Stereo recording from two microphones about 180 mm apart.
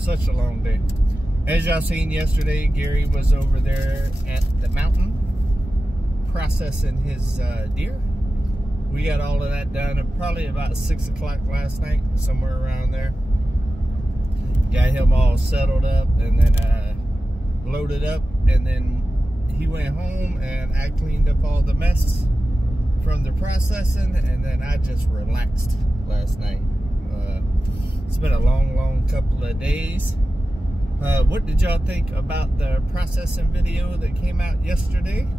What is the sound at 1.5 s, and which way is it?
Speech, 10° right (ahead or behind).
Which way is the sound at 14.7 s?
5° right (ahead or behind).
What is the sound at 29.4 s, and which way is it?
Speech, 5° right (ahead or behind).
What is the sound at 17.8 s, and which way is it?
Speech, 5° right (ahead or behind).